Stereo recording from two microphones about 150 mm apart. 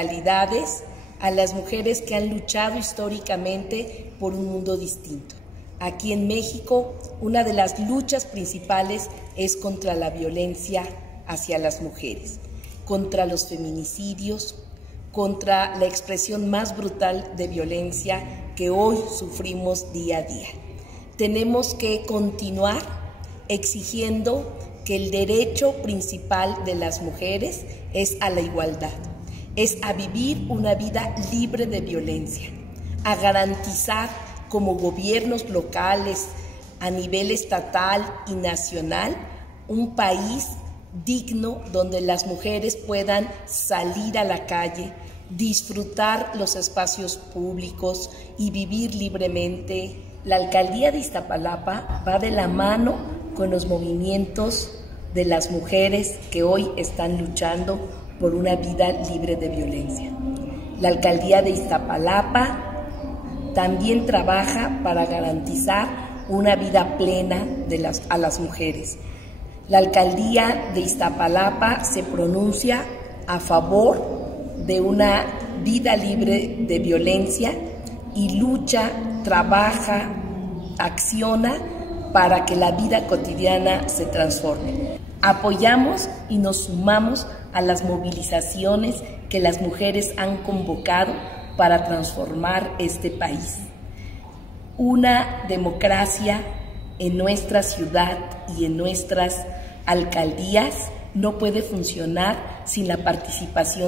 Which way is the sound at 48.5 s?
15° left (ahead or behind).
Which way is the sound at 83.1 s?
15° left (ahead or behind).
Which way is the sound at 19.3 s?
20° left (ahead or behind).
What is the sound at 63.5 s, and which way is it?
A woman's voice, 15° left (ahead or behind).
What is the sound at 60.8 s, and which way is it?
A woman's voice, 15° left (ahead or behind).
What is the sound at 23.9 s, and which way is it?
A woman's voice, 15° left (ahead or behind).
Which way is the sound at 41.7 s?
15° left (ahead or behind).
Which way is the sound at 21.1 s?
15° left (ahead or behind).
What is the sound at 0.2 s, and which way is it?
A woman's voice, 15° left (ahead or behind).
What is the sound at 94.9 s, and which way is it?
A woman's voice, 15° left (ahead or behind).